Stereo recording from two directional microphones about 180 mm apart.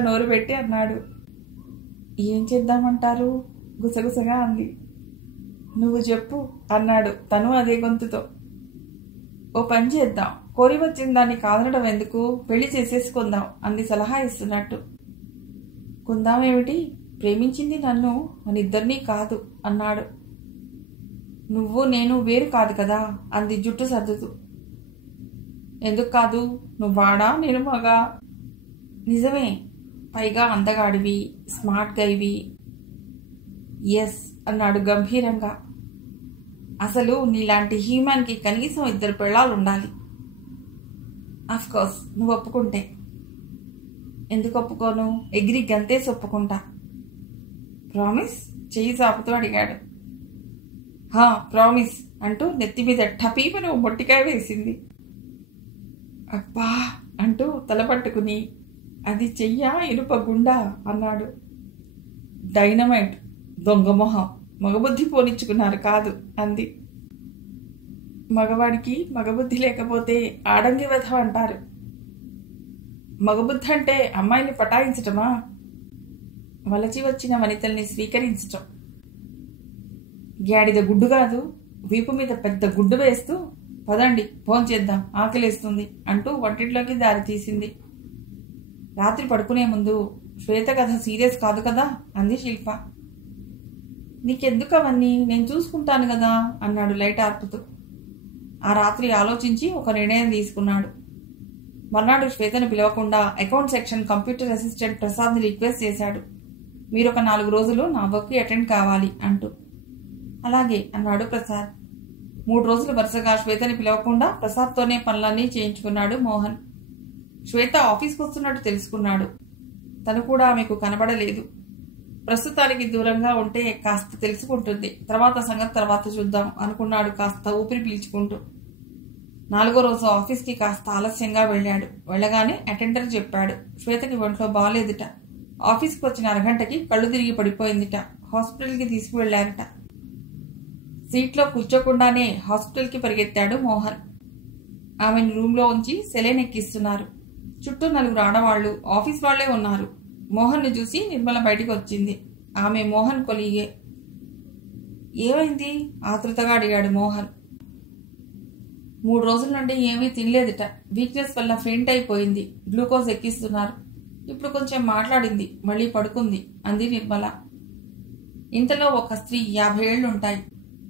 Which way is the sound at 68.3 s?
35° left (ahead or behind).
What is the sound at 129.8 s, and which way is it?
A woman's voice, 30° left (ahead or behind).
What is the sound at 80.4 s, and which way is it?
A woman's voice, 35° left (ahead or behind).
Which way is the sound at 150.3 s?
35° left (ahead or behind).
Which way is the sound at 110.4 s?
35° left (ahead or behind).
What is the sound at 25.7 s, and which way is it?
A woman's voice, 30° left (ahead or behind).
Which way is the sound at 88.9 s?
35° left (ahead or behind).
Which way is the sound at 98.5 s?
35° left (ahead or behind).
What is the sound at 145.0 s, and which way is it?
A woman's voice, 35° left (ahead or behind).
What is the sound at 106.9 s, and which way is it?
A woman's voice, 35° left (ahead or behind).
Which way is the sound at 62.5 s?
35° left (ahead or behind).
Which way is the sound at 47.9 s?
30° left (ahead or behind).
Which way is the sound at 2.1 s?
30° left (ahead or behind).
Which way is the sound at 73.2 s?
35° left (ahead or behind).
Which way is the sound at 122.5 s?
35° left (ahead or behind).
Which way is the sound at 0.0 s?
30° left (ahead or behind).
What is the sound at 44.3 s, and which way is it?
A woman's voice, 30° left (ahead or behind).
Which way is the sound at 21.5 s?
30° left (ahead or behind).